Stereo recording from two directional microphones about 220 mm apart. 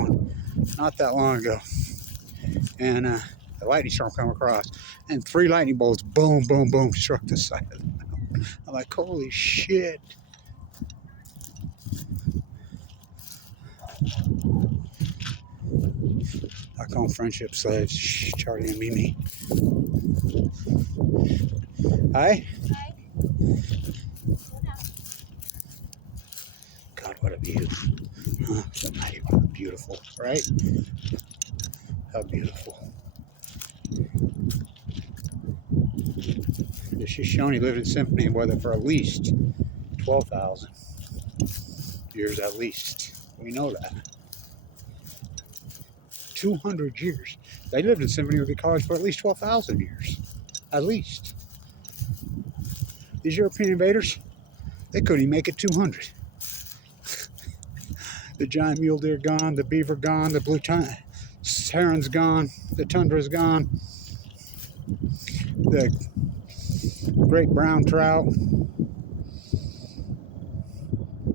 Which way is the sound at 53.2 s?
45° right (ahead or behind).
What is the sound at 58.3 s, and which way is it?
Speech, 45° right (ahead or behind).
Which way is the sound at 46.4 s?
55° right (ahead or behind).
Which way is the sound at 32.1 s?
40° right (ahead or behind).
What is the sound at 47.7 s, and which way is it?
Speech, 45° right (ahead or behind).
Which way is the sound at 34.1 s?
10° left (ahead or behind).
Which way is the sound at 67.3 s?
45° right (ahead or behind).